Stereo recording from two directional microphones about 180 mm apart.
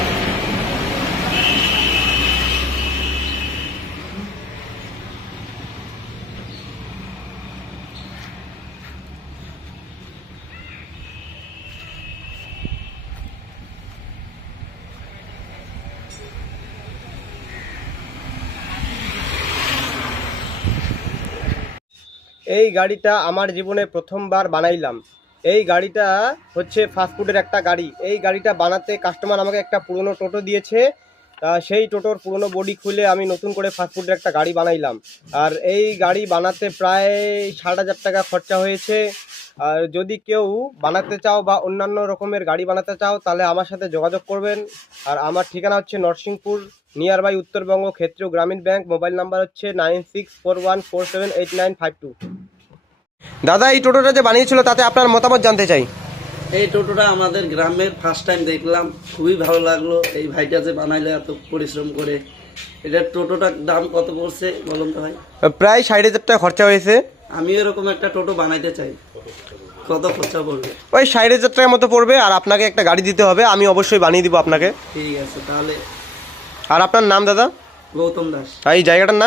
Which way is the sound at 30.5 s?
10° right (ahead or behind).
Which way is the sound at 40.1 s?
30° left (ahead or behind).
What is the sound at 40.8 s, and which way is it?
Speech, 5° right (ahead or behind).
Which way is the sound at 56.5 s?
25° right (ahead or behind).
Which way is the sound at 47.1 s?
5° right (ahead or behind).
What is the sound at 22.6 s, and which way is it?
Speech, 10° right (ahead or behind).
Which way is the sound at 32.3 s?
25° left (ahead or behind).